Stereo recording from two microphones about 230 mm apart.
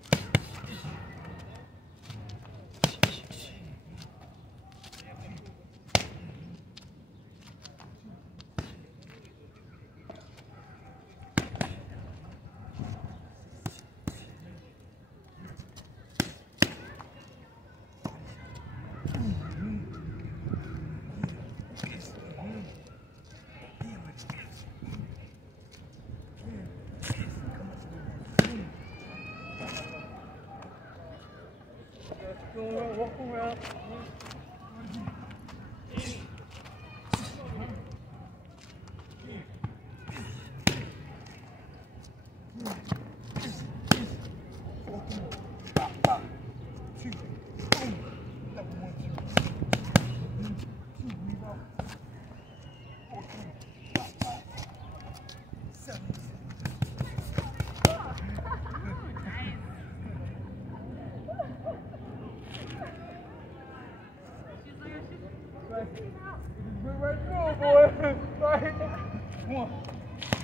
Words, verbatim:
Walk around. Right now, boy. Right. One.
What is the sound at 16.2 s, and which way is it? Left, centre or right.
Fireworks, centre.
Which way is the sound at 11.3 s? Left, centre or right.
Centre.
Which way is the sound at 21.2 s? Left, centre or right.
Centre.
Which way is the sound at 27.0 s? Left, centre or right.
Centre.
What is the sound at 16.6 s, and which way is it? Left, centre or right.
Basketball bounce, centre.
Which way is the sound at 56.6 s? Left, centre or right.
Centre.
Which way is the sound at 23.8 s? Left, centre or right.
Centre.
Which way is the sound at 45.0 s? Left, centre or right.
Centre.